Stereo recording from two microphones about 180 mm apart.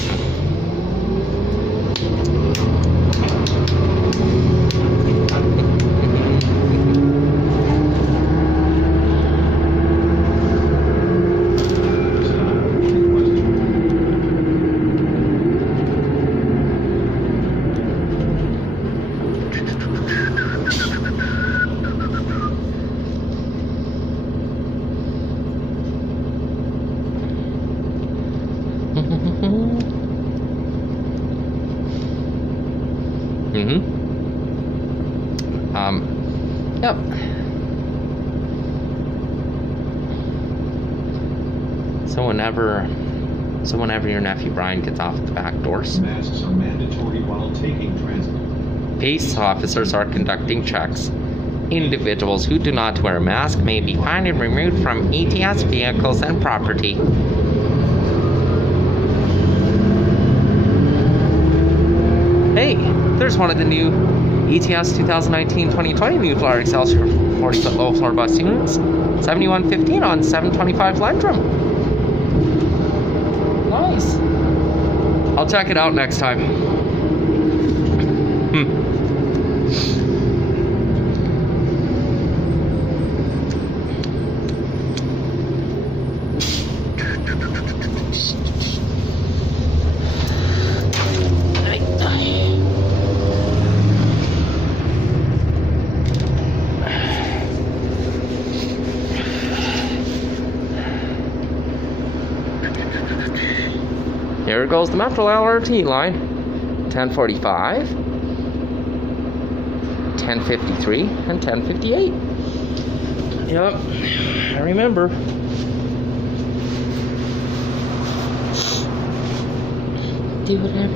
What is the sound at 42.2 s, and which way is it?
Speech, 15° left (ahead or behind).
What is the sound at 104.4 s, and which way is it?
Speech, 15° left (ahead or behind).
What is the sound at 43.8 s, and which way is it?
Speech, 15° left (ahead or behind).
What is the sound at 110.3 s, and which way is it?
Speech, 20° left (ahead or behind).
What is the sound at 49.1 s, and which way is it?
Speech, 15° left (ahead or behind).